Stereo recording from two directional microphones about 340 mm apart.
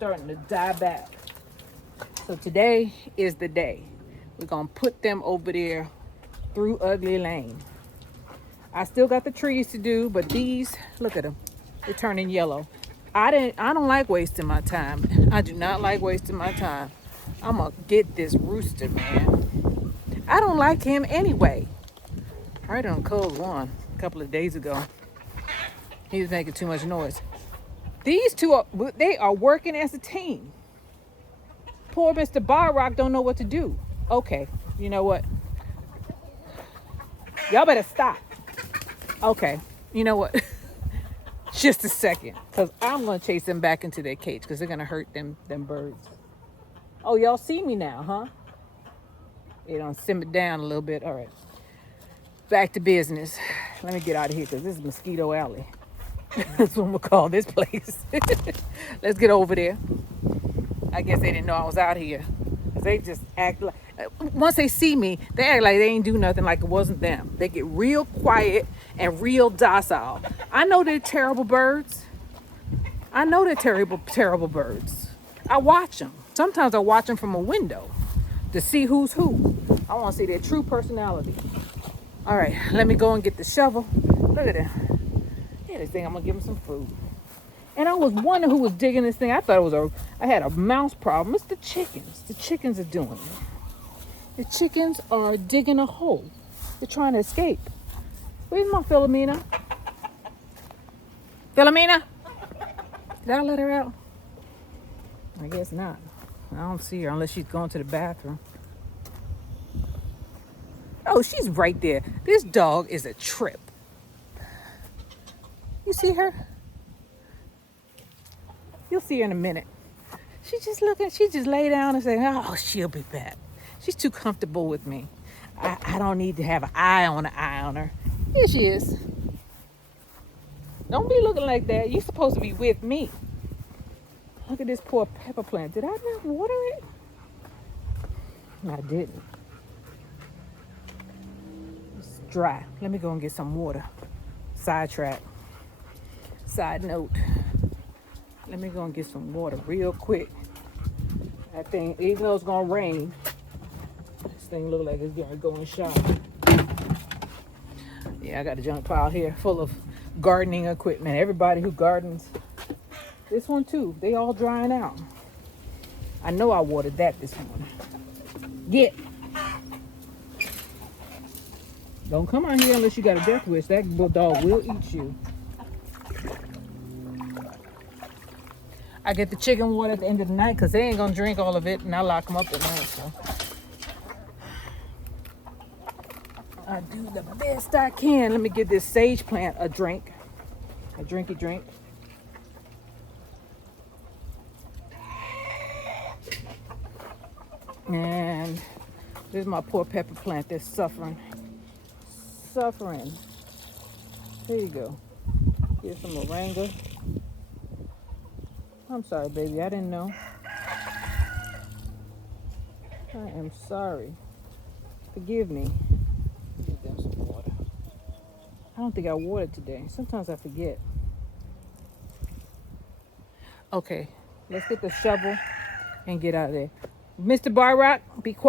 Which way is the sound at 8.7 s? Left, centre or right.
Centre.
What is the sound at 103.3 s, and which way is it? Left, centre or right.
Speech, centre.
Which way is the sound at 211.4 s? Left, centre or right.
Centre.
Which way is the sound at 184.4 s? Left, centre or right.
Left.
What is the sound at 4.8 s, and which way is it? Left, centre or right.
Speech, centre.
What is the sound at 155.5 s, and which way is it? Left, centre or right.
Speech, centre.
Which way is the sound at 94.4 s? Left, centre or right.
Centre.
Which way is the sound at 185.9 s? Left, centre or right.
Centre.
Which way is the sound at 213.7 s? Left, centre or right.
Centre.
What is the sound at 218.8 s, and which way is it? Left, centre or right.
Speech, centre.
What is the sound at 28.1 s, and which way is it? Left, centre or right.
Speech, centre.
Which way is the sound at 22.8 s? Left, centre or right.
Centre.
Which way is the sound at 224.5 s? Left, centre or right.
Left.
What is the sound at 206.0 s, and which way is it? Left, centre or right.
Speech, centre.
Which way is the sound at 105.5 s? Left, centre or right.
Centre.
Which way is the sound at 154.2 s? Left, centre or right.
Centre.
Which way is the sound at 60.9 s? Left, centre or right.
Centre.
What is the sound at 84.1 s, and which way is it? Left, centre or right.
Speech, centre.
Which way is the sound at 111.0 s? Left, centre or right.
Centre.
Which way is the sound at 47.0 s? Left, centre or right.
Centre.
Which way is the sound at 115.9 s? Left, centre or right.
Centre.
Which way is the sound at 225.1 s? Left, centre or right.
Left.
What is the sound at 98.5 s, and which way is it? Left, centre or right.
Speech, centre.